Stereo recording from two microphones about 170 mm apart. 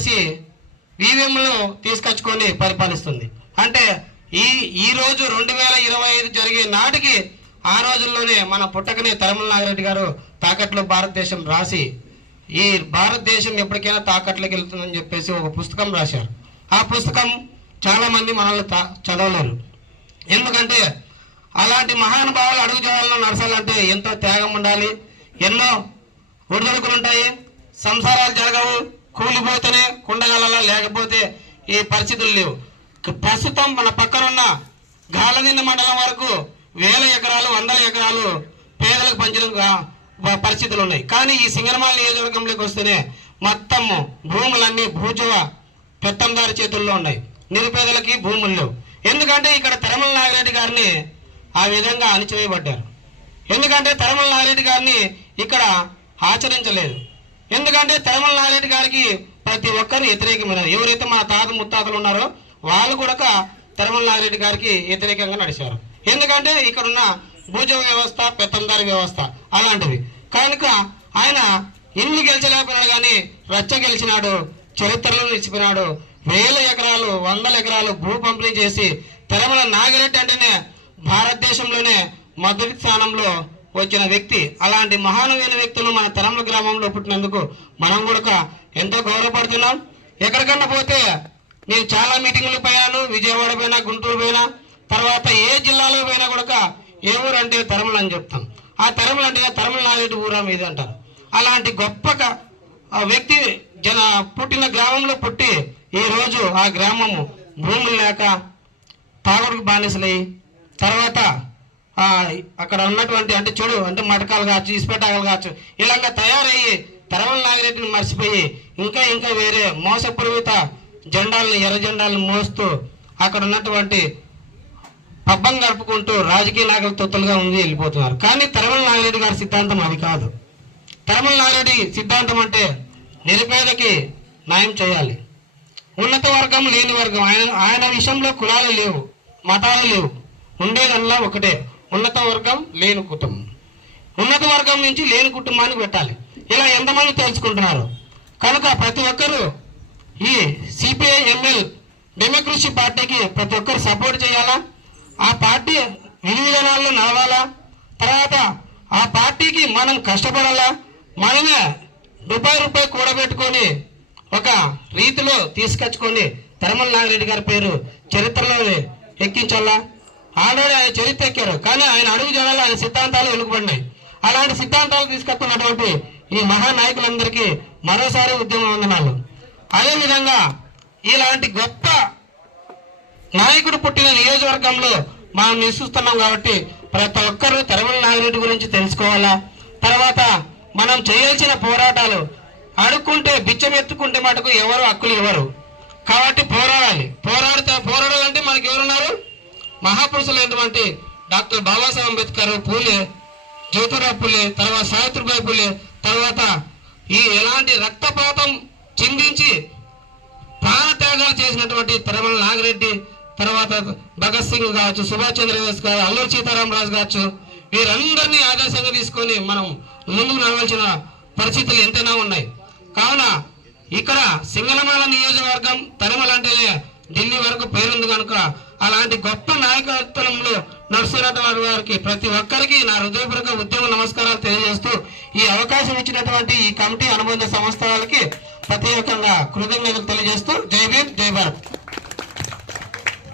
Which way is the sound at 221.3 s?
35° right (ahead or behind).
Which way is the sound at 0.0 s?
50° right (ahead or behind).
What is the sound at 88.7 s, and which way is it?
A man's voice, 45° right (ahead or behind).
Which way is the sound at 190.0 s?
40° right (ahead or behind).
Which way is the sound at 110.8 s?
50° right (ahead or behind).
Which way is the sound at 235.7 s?
50° right (ahead or behind).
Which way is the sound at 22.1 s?
50° right (ahead or behind).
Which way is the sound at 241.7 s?
25° right (ahead or behind).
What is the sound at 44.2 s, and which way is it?
A man's voice, 40° right (ahead or behind).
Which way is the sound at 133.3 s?
45° right (ahead or behind).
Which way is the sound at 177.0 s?
45° right (ahead or behind).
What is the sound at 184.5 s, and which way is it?
A man's voice, 45° right (ahead or behind).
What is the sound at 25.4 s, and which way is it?
A man's voice, 50° right (ahead or behind).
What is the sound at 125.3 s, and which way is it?
Speech, 45° right (ahead or behind).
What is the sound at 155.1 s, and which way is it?
A man's voice, 45° right (ahead or behind).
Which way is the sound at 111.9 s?
50° right (ahead or behind).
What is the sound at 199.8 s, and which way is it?
Music, 35° right (ahead or behind).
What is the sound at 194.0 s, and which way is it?
A man's voice, 45° right (ahead or behind).